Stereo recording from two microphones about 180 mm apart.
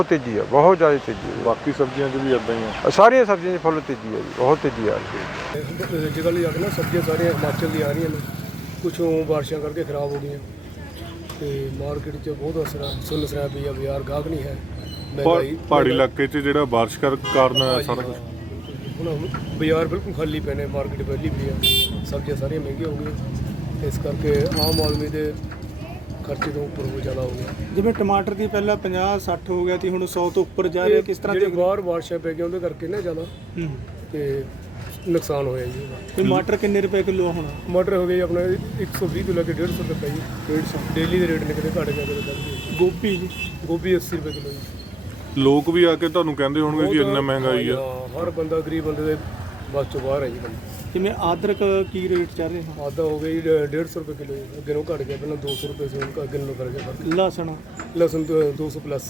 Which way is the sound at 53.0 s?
5° right (ahead or behind).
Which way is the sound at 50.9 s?
40° right (ahead or behind).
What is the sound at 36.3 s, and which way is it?
Speech, 40° right (ahead or behind).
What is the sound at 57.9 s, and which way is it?
Speech, 5° right (ahead or behind).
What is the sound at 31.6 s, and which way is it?
Speech, centre (ahead or behind).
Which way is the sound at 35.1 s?
5° right (ahead or behind).